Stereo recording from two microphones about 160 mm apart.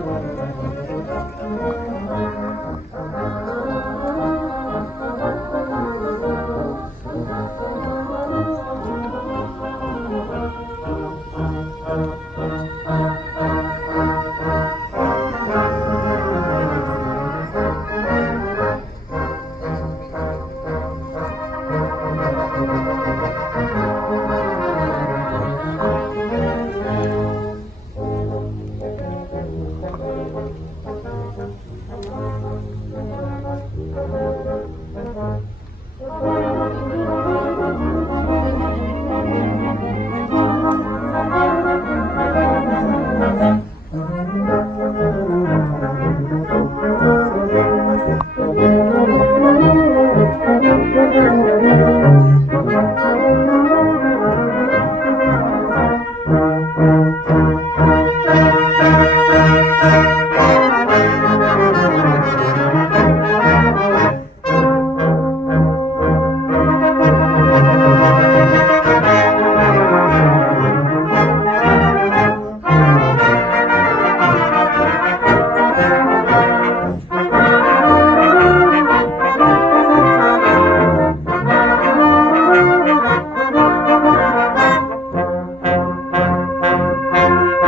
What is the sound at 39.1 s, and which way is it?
Music, 50° right (ahead or behind).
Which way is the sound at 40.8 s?
10° right (ahead or behind).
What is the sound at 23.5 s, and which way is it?
Brass instrument, 5° right (ahead or behind).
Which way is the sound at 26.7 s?
30° left (ahead or behind).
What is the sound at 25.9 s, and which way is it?
Music, 5° left (ahead or behind).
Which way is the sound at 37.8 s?
15° right (ahead or behind).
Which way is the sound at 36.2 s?
5° left (ahead or behind).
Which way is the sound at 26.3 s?
20° left (ahead or behind).